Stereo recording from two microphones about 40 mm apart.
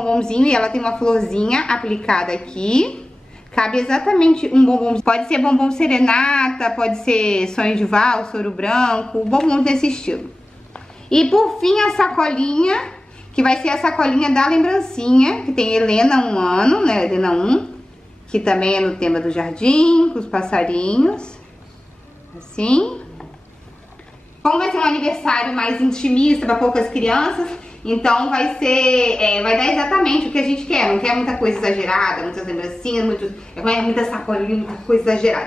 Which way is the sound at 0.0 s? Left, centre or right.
Left.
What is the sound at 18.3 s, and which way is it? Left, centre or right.
A woman's voice, left.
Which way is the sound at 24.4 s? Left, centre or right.
Centre.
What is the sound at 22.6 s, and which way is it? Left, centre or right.
A woman's voice, left.